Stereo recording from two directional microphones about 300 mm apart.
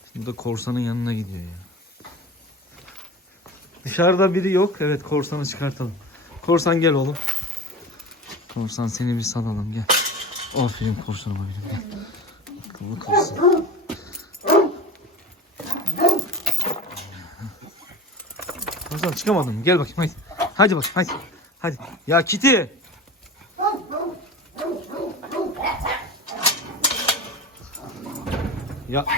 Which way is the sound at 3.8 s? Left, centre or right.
Centre.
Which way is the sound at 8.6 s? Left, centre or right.
Centre.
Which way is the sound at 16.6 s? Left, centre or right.
Centre.